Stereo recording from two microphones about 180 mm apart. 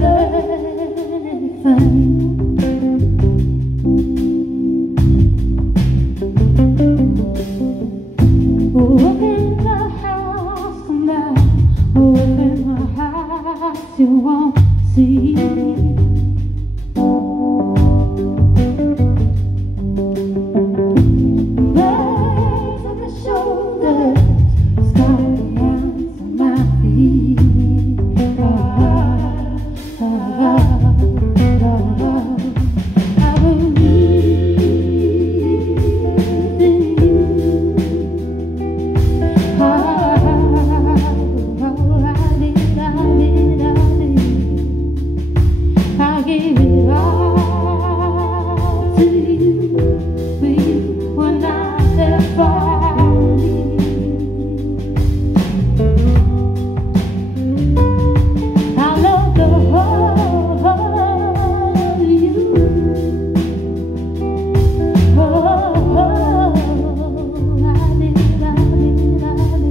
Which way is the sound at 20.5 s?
40° left (ahead or behind).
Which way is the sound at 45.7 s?
45° left (ahead or behind).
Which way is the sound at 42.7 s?
40° left (ahead or behind).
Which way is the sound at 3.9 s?
30° left (ahead or behind).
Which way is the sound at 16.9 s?
30° left (ahead or behind).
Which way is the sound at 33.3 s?
40° left (ahead or behind).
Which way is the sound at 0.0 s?
45° left (ahead or behind).